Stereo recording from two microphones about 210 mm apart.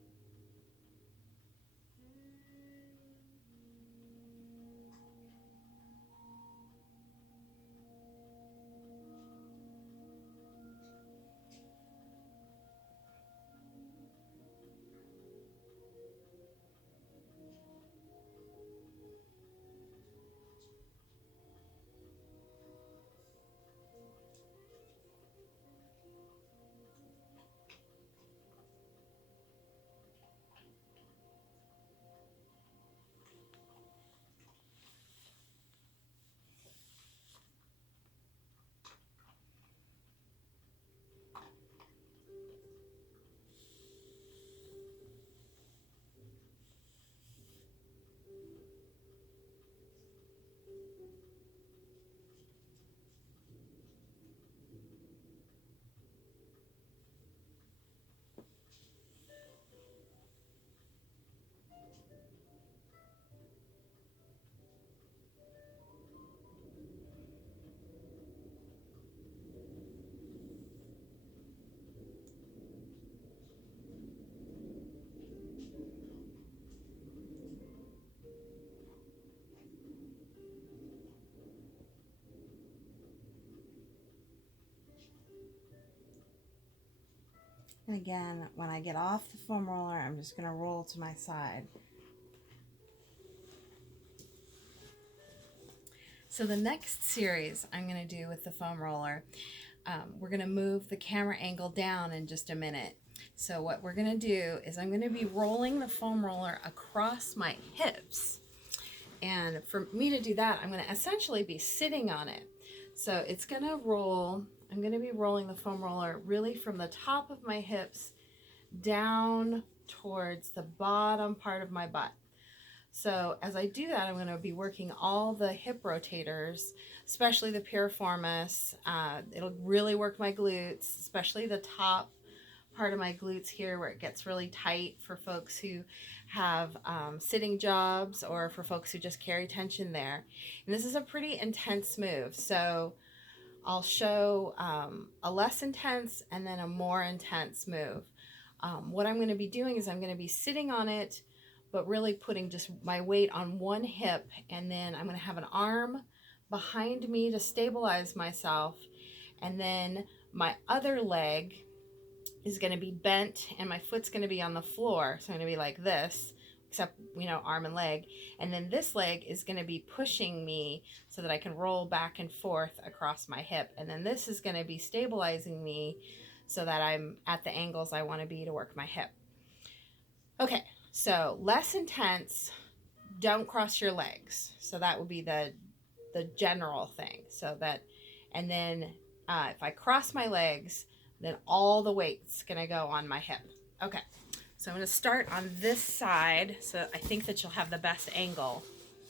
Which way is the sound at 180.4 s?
10° right (ahead or behind).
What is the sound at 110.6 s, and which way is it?
Speech, 10° right (ahead or behind).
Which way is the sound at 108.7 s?
15° right (ahead or behind).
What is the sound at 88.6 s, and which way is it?
Speech, 20° left (ahead or behind).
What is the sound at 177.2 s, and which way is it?
A woman's voice, 10° right (ahead or behind).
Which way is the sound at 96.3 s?
Centre (ahead or behind).